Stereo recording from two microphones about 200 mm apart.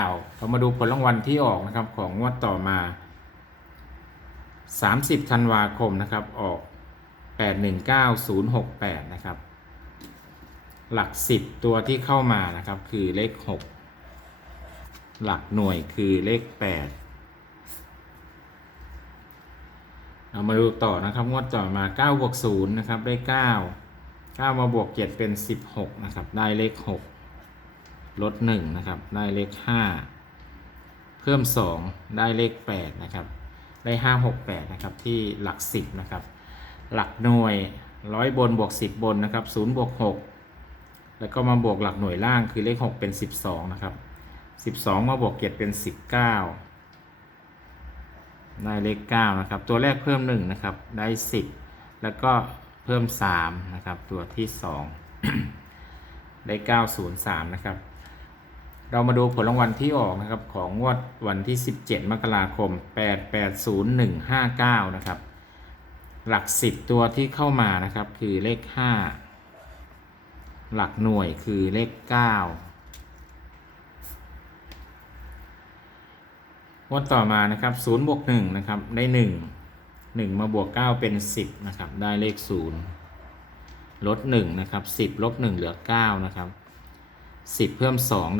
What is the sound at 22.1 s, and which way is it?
Speech, 20° left (ahead or behind).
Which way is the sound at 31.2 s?
20° left (ahead or behind).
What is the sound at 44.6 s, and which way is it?
Speech, 10° left (ahead or behind).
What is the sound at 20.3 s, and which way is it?
Speech, 20° left (ahead or behind).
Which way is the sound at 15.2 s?
20° left (ahead or behind).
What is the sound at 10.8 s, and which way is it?
Speech, 20° left (ahead or behind).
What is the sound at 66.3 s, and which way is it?
Speech, 15° left (ahead or behind).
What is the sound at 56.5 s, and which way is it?
Speech, 10° left (ahead or behind).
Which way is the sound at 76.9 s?
15° left (ahead or behind).